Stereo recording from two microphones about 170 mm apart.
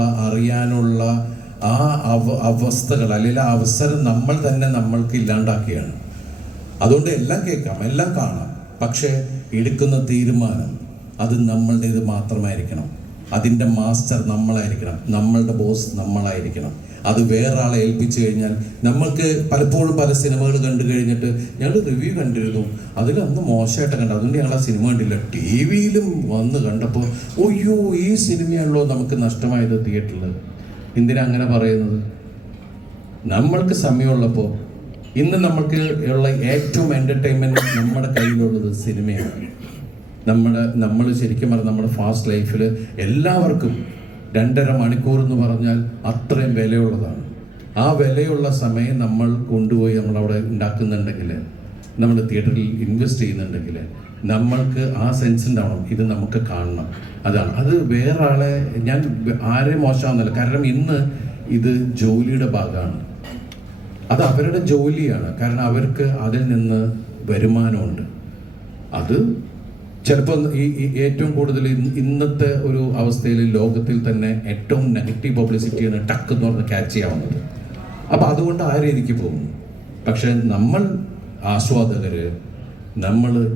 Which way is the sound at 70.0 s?
70° right (ahead or behind).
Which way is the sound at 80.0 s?
75° right (ahead or behind).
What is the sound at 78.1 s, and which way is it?
A man's voice, 75° right (ahead or behind).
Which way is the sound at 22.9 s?
75° right (ahead or behind).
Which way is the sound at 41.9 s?
70° right (ahead or behind).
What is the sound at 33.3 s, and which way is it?
A man's voice, 65° right (ahead or behind).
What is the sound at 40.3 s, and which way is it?
A man's voice, 75° right (ahead or behind).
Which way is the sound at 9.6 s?
70° right (ahead or behind).